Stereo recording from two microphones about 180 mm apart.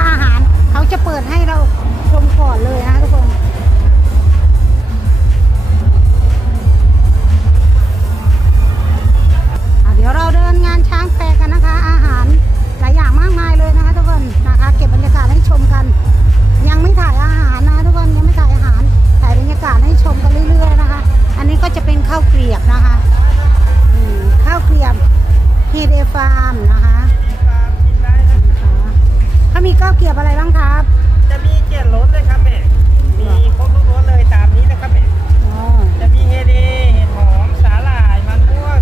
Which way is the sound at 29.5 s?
10° right (ahead or behind).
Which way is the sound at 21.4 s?
Centre (ahead or behind).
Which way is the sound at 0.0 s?
10° left (ahead or behind).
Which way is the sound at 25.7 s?
15° right (ahead or behind).